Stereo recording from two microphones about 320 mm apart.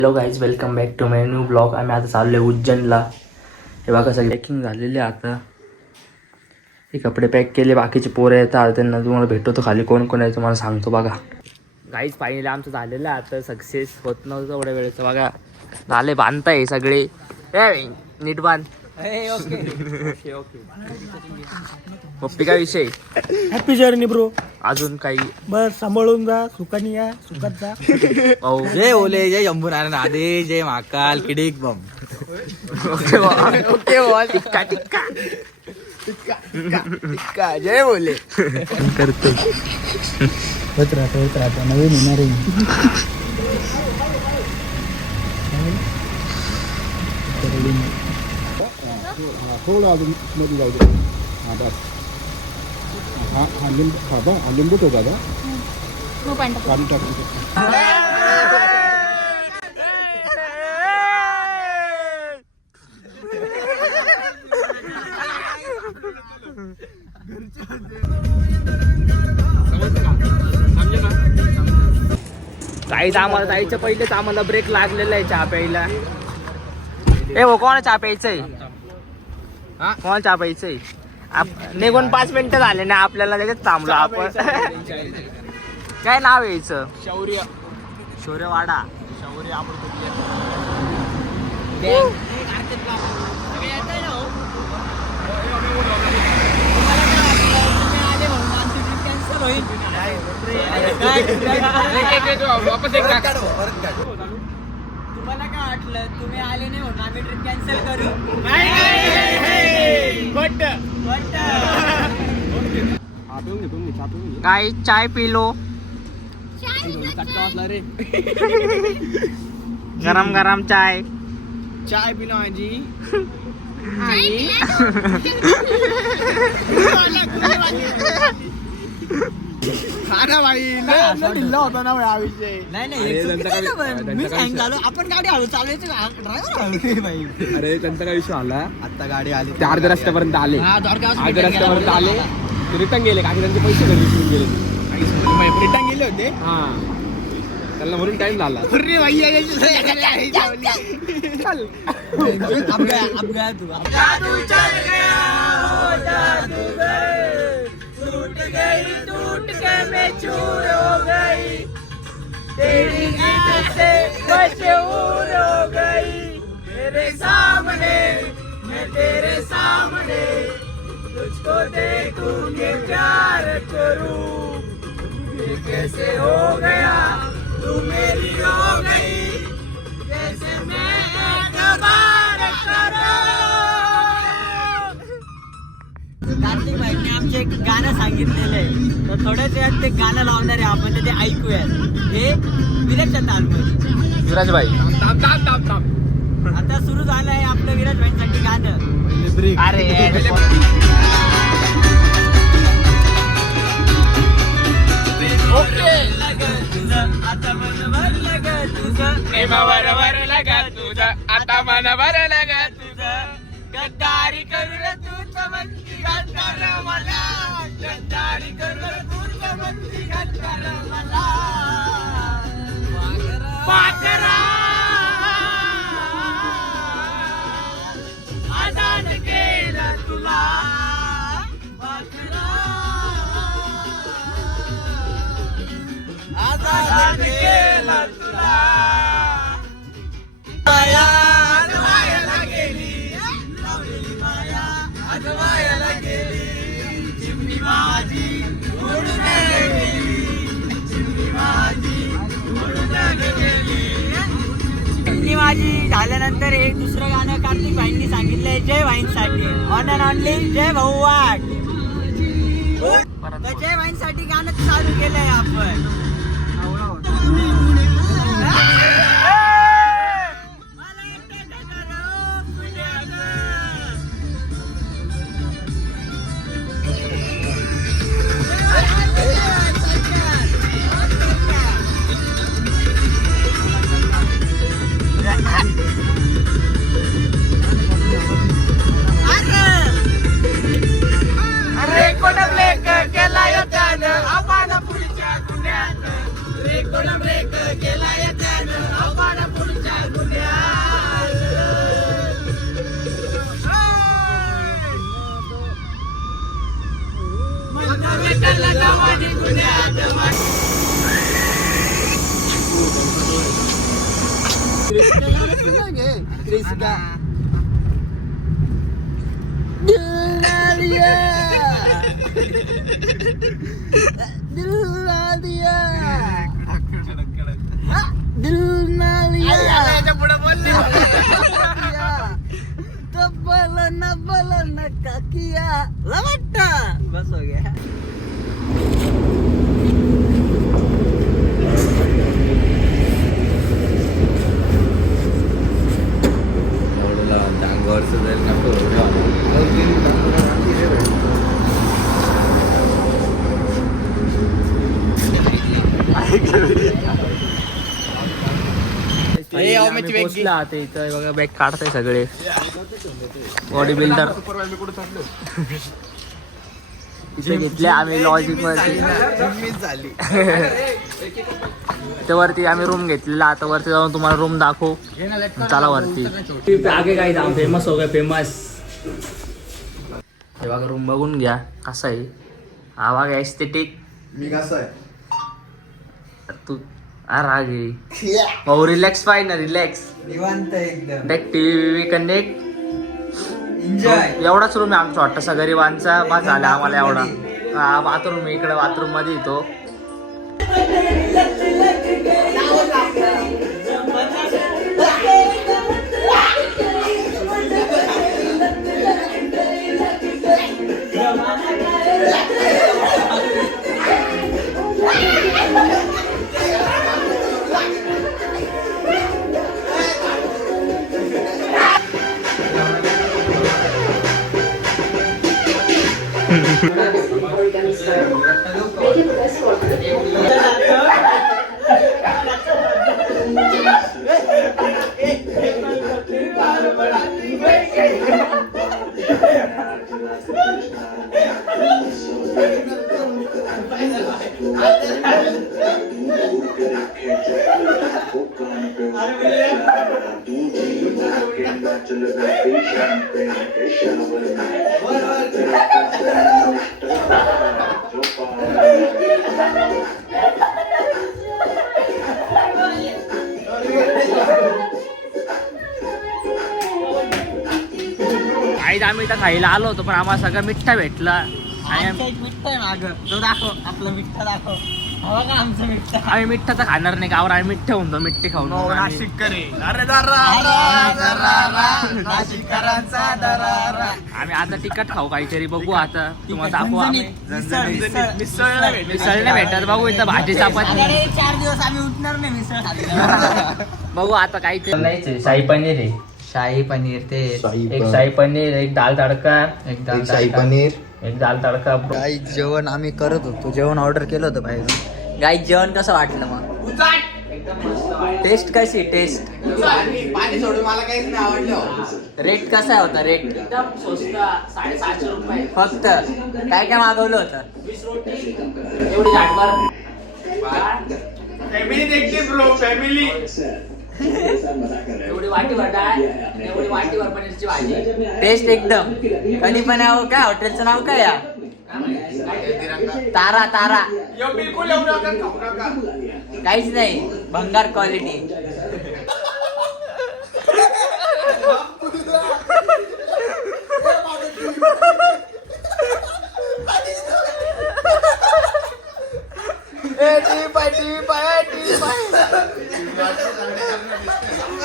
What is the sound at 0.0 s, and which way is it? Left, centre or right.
Speech, centre.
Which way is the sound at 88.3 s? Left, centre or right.
Left.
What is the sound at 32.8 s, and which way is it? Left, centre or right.
A man's voice, centre.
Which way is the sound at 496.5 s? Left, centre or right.
Centre.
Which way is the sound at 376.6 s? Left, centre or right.
Centre.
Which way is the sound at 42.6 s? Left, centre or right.
Centre.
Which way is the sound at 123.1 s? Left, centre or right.
Centre.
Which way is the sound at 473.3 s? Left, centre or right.
Centre.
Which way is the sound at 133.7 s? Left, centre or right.
Centre.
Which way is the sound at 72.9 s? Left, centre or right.
Centre.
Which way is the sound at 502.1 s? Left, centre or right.
Centre.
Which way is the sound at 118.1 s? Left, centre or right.
Right.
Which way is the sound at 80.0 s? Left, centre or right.
Centre.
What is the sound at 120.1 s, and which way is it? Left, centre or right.
Speech, centre.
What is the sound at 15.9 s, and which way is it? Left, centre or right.
A man's voice, centre.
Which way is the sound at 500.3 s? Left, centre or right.
Centre.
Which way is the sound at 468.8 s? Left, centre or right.
Centre.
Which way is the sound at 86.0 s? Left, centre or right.
Centre.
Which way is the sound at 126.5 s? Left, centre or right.
Left.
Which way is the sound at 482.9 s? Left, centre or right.
Centre.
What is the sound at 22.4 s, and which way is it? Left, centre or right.
Speech, centre.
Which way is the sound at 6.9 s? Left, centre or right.
Centre.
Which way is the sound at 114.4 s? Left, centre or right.
Centre.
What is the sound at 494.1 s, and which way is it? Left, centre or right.
Speech, centre.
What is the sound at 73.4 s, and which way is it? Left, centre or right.
Speech, centre.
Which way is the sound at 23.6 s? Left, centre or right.
Centre.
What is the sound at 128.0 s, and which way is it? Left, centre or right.
Speech, centre.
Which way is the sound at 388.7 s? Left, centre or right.
Centre.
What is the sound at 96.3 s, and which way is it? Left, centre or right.
Vehicle, right.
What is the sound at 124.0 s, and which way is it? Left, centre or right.
A child's voice, left.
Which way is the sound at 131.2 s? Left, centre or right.
Centre.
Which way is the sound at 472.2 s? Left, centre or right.
Centre.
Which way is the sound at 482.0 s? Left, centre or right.
Centre.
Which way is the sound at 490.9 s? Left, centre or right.
Left.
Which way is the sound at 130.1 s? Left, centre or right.
Left.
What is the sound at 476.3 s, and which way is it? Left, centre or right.
Speech, centre.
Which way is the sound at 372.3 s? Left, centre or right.
Centre.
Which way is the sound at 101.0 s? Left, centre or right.
Centre.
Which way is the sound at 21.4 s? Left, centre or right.
Centre.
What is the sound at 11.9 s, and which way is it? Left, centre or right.
Speech, centre.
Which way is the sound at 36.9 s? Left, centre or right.
Centre.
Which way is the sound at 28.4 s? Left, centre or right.
Centre.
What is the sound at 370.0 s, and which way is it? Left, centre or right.
Speech, centre.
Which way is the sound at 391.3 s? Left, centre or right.
Centre.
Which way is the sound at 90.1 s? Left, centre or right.
Centre.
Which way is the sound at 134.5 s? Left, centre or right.
Centre.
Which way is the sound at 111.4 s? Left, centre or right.
Centre.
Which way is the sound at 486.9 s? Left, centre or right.
Centre.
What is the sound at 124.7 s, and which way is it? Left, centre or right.
Speech, centre.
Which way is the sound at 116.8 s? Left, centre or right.
Left.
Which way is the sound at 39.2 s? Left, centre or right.
Right.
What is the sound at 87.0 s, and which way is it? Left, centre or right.
Speech, right.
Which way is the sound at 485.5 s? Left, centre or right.
Centre.